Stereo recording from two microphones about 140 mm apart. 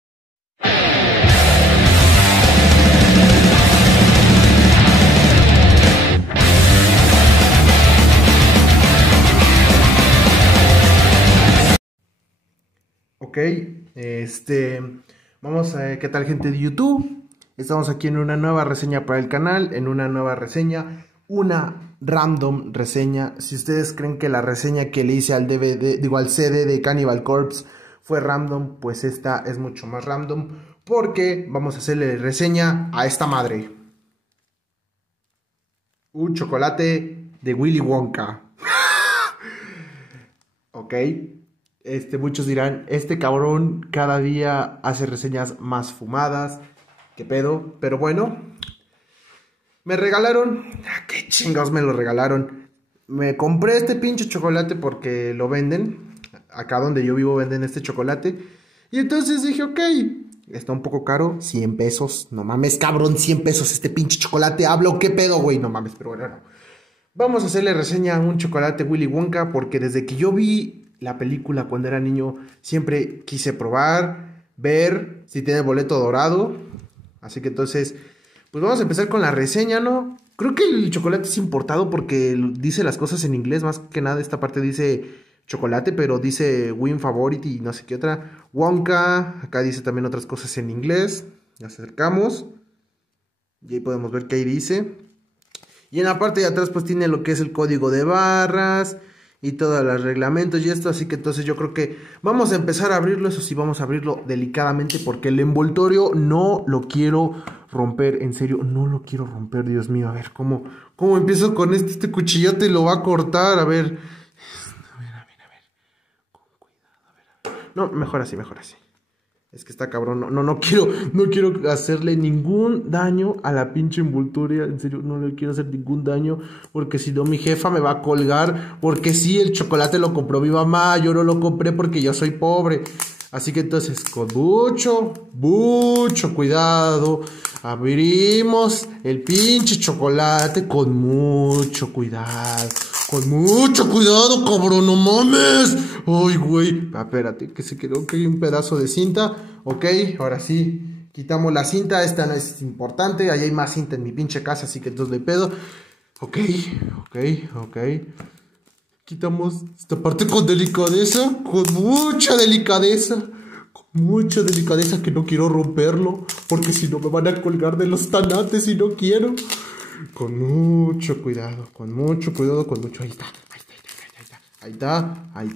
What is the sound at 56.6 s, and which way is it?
A man's voice, 15° left (ahead or behind).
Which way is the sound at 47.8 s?
Centre (ahead or behind).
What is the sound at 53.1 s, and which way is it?
Speech, 20° right (ahead or behind).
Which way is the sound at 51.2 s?
10° left (ahead or behind).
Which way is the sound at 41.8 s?
Centre (ahead or behind).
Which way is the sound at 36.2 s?
Centre (ahead or behind).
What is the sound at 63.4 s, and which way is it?
Speech, 40° right (ahead or behind).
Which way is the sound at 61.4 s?
30° right (ahead or behind).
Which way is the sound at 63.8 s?
25° right (ahead or behind).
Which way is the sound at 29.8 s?
Centre (ahead or behind).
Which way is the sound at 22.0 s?
50° right (ahead or behind).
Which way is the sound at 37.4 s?
15° right (ahead or behind).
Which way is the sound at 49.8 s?
Centre (ahead or behind).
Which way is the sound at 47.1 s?
20° left (ahead or behind).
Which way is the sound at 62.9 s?
60° right (ahead or behind).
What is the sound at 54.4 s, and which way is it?
A man's voice, centre (ahead or behind).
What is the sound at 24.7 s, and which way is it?
Speech, 40° right (ahead or behind).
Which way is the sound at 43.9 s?
10° right (ahead or behind).